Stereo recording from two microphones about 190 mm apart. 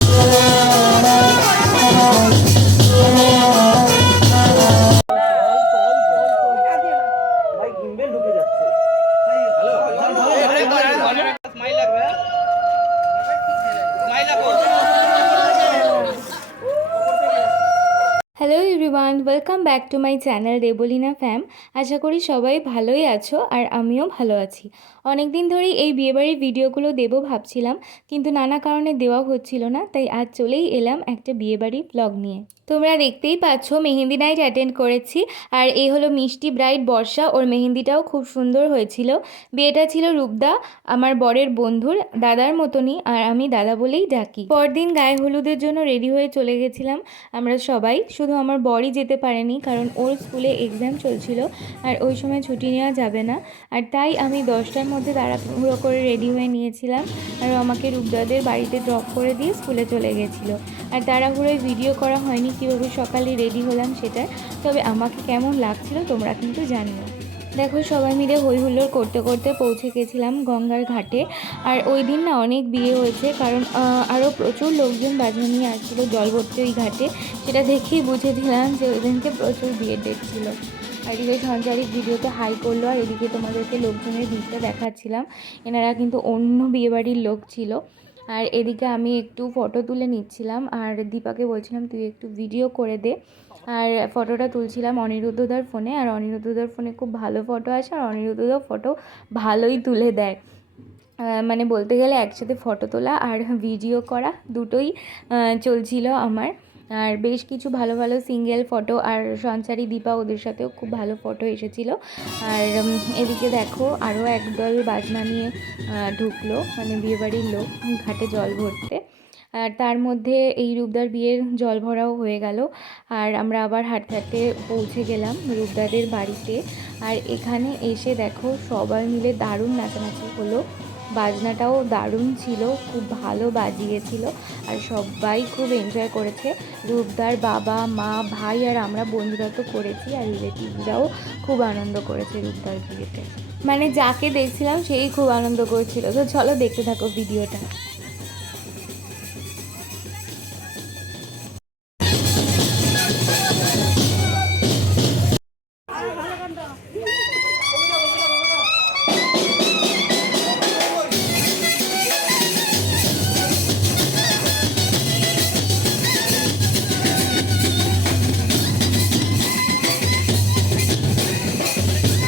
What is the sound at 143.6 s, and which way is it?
A woman's voice, 35° right (ahead or behind).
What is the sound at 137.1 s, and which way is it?
A woman's voice, 20° right (ahead or behind).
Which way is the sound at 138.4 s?
20° right (ahead or behind).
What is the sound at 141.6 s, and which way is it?
A woman's voice, 20° right (ahead or behind).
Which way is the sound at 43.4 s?
35° right (ahead or behind).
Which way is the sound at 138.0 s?
5° right (ahead or behind).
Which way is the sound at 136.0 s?
25° right (ahead or behind).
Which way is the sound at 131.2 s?
25° right (ahead or behind).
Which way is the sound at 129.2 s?
25° right (ahead or behind).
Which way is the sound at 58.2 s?
35° right (ahead or behind).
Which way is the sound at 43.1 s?
35° right (ahead or behind).